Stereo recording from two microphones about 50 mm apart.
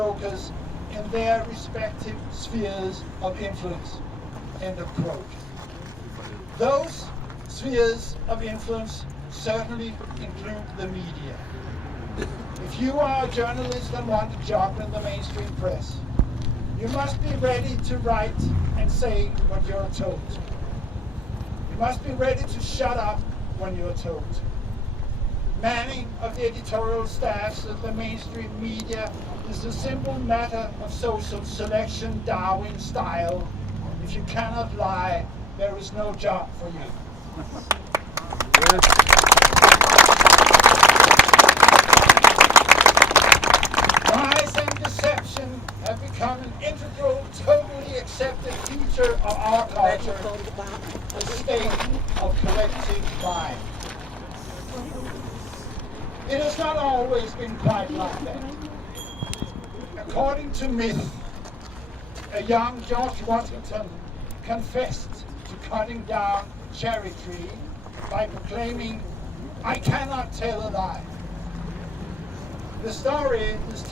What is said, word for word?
brokers in their respective spheres of influence. End of quote. Those spheres of influence certainly include the media. If you are a journalist and want a job in the mainstream press, you must be ready to write and say what you're told. You must be ready to shut up when you're told. Manning of the editorial staffs of the mainstream media is a simple matter of social selection, Darwin style. If you cannot lie, there is no job for you. Lies and deception have become an integral, totally accepted feature of our culture, a state of collective crime. It has not always been quite like that. According to myth, a young George Washington confessed to cutting down a cherry tree by proclaiming, "I cannot tell a lie." The story is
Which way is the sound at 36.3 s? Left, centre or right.
Right.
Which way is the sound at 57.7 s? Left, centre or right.
Right.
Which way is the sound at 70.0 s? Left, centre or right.
Right.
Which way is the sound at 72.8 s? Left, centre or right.
Centre.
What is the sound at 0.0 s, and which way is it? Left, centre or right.
Speech, centre.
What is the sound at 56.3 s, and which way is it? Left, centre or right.
Speech, centre.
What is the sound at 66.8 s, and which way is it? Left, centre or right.
Speech, right.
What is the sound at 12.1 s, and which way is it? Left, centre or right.
Speech, centre.